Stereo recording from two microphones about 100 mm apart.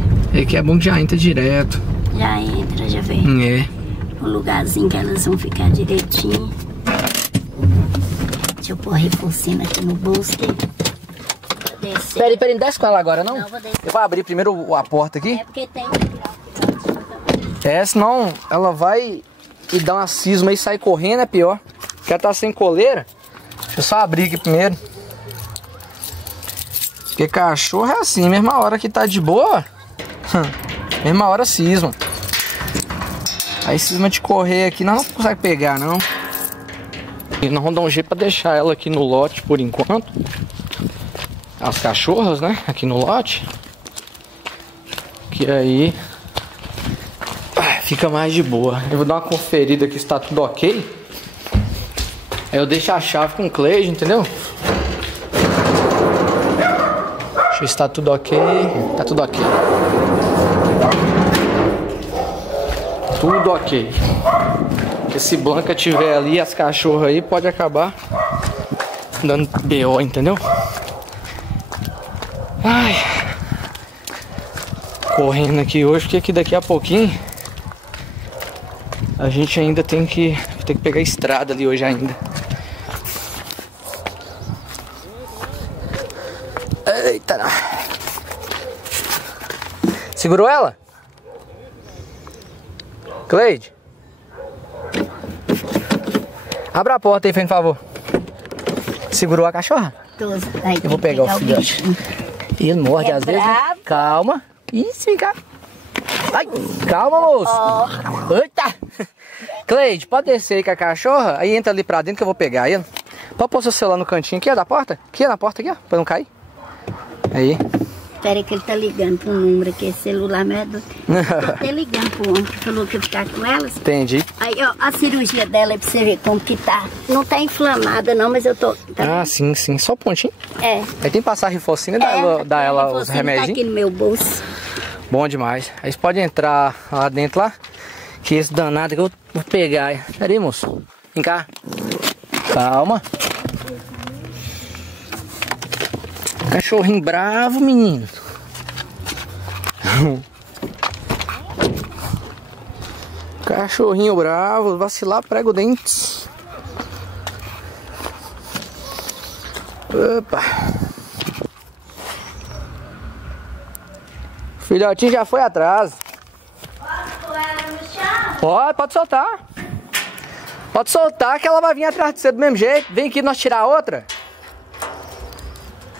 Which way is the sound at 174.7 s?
45° left (ahead or behind).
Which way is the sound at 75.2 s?
Centre (ahead or behind).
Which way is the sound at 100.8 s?
Centre (ahead or behind).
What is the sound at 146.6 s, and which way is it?
Speech, 25° right (ahead or behind).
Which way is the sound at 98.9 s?
Centre (ahead or behind).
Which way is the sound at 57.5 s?
5° right (ahead or behind).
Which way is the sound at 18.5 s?
30° right (ahead or behind).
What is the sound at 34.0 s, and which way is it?
Speech, centre (ahead or behind).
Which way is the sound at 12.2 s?
55° right (ahead or behind).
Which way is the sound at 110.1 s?
15° right (ahead or behind).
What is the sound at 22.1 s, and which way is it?
Speech, 15° left (ahead or behind).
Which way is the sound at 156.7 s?
55° left (ahead or behind).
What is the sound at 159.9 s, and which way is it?
Speech, 45° right (ahead or behind).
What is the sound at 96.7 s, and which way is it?
Speech, 20° left (ahead or behind).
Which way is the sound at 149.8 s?
30° right (ahead or behind).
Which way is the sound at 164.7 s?
15° right (ahead or behind).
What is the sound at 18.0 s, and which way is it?
Speech, 15° right (ahead or behind).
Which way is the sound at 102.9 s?
25° right (ahead or behind).